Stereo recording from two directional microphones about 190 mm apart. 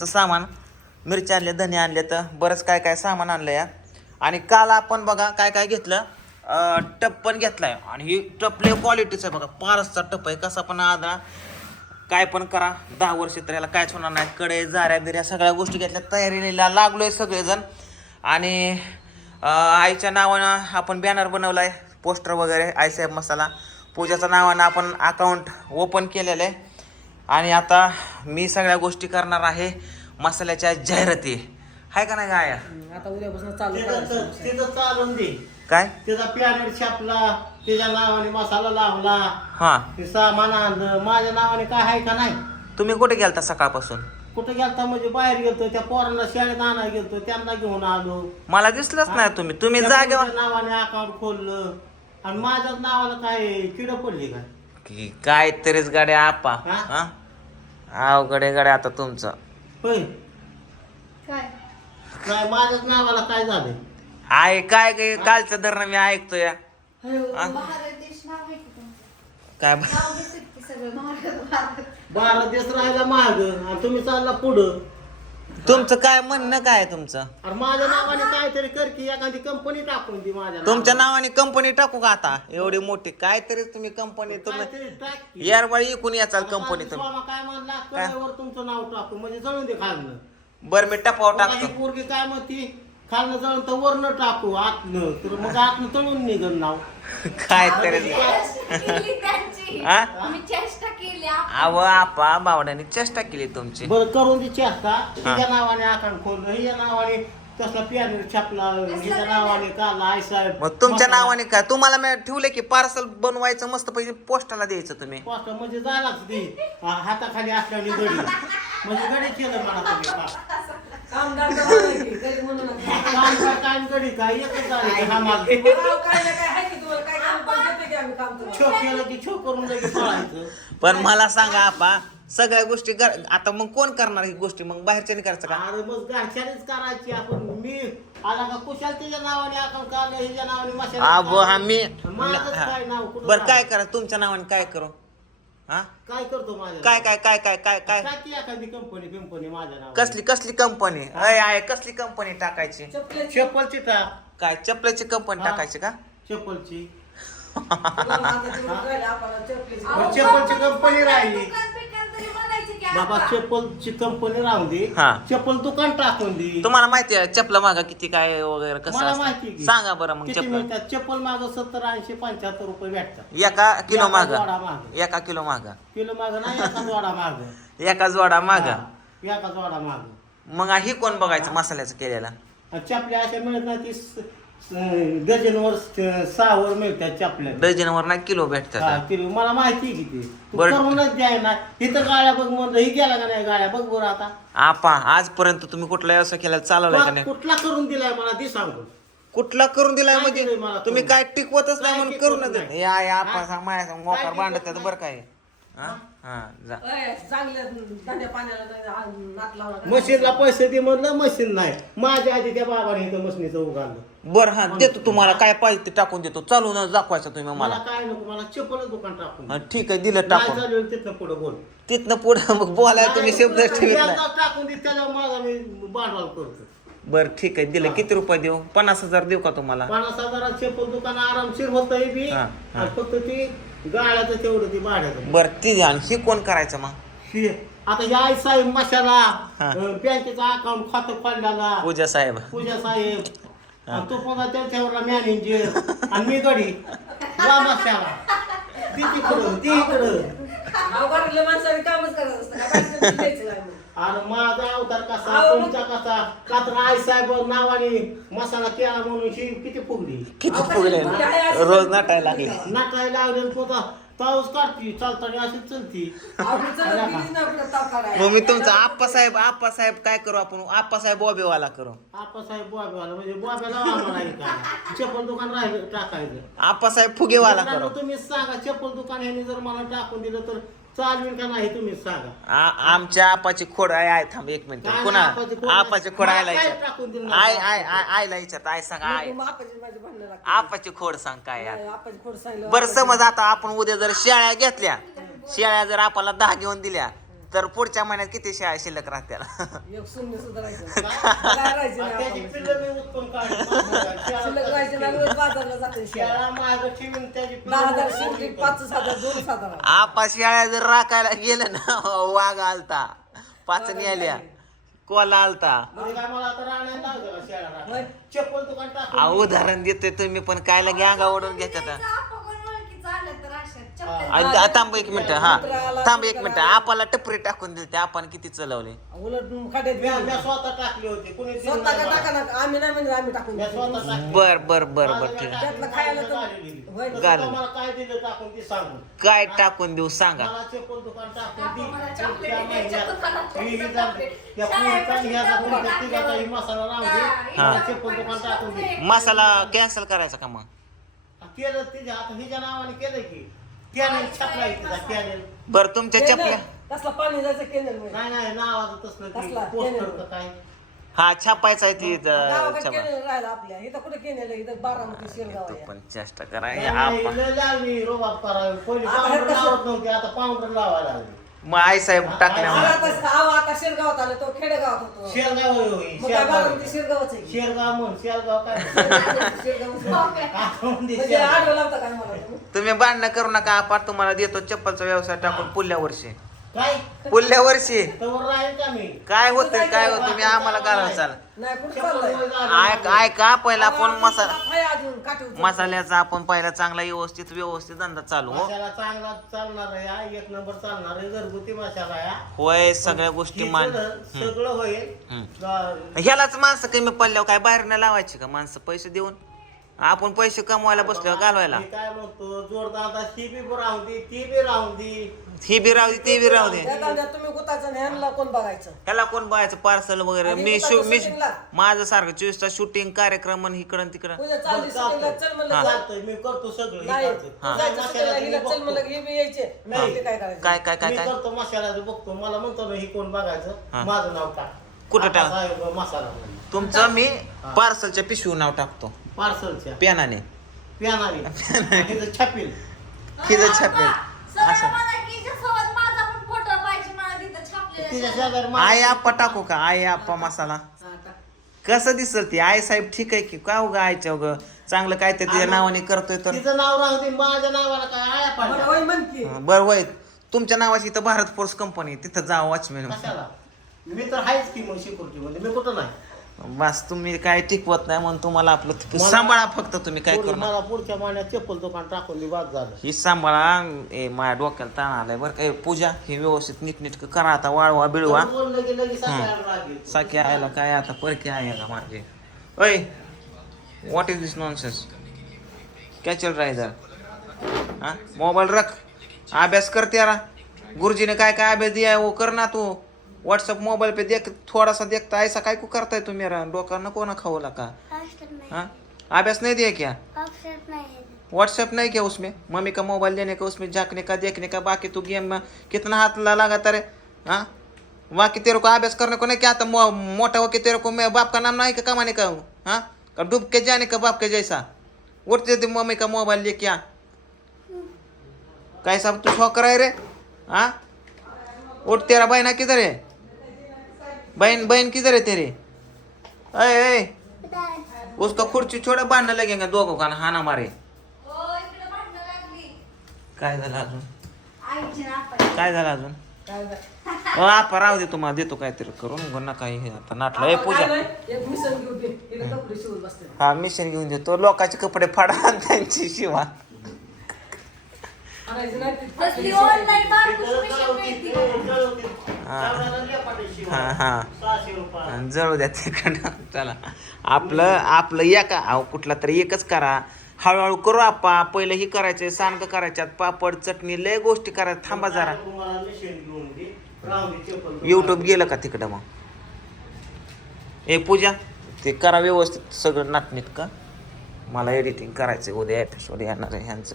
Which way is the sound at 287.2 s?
30° right (ahead or behind).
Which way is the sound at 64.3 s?
5° right (ahead or behind).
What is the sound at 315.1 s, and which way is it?
A man's voice, 50° right (ahead or behind).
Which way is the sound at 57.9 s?
20° right (ahead or behind).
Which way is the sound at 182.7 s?
35° right (ahead or behind).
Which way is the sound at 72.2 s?
60° right (ahead or behind).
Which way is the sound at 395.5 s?
5° right (ahead or behind).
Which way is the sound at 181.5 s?
15° right (ahead or behind).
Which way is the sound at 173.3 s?
20° right (ahead or behind).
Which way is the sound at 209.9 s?
60° right (ahead or behind).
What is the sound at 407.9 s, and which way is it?
A man's voice, 55° right (ahead or behind).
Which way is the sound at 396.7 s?
Centre (ahead or behind).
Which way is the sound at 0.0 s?
15° right (ahead or behind).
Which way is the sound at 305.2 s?
30° right (ahead or behind).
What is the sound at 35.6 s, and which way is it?
Speech, 15° right (ahead or behind).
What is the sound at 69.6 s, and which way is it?
A woman's voice, 45° right (ahead or behind).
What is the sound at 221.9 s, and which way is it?
A man's voice, 35° right (ahead or behind).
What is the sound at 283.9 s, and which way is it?
Speech, 15° right (ahead or behind).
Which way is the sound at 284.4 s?
30° right (ahead or behind).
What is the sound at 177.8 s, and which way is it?
A man's voice, 10° right (ahead or behind).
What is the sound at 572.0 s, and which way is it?
Speech, 25° right (ahead or behind).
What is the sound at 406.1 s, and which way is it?
A man's voice, 10° right (ahead or behind).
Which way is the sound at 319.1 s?
50° right (ahead or behind).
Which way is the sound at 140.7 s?
15° right (ahead or behind).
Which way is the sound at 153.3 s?
55° right (ahead or behind).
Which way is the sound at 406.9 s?
30° right (ahead or behind).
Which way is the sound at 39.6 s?
10° right (ahead or behind).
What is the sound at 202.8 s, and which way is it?
A man's voice, 15° right (ahead or behind).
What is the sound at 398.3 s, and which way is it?
Speech, 30° right (ahead or behind).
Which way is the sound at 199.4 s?
45° right (ahead or behind).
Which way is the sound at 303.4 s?
35° right (ahead or behind).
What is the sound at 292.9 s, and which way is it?
A woman's voice, 15° right (ahead or behind).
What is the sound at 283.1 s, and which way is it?
A woman's voice, 25° right (ahead or behind).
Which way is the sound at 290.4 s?
5° right (ahead or behind).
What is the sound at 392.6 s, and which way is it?
A man's voice, 10° right (ahead or behind).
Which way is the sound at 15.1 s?
25° right (ahead or behind).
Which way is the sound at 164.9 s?
10° right (ahead or behind).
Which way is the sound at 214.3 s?
50° right (ahead or behind).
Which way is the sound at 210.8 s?
40° right (ahead or behind).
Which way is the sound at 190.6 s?
5° right (ahead or behind).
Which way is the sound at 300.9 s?
20° right (ahead or behind).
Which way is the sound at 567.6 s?
20° right (ahead or behind).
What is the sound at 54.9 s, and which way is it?
A man's voice, 5° right (ahead or behind).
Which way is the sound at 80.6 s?
35° right (ahead or behind).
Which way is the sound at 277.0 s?
45° right (ahead or behind).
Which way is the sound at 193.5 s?
30° right (ahead or behind).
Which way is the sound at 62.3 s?
40° right (ahead or behind).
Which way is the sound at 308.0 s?
25° right (ahead or behind).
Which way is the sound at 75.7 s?
35° right (ahead or behind).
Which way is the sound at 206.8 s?
40° right (ahead or behind).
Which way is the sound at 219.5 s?
25° right (ahead or behind).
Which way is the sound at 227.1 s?
60° right (ahead or behind).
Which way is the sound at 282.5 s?
45° right (ahead or behind).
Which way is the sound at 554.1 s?
15° right (ahead or behind).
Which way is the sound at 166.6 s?
10° right (ahead or behind).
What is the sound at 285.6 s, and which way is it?
Speech, 35° right (ahead or behind).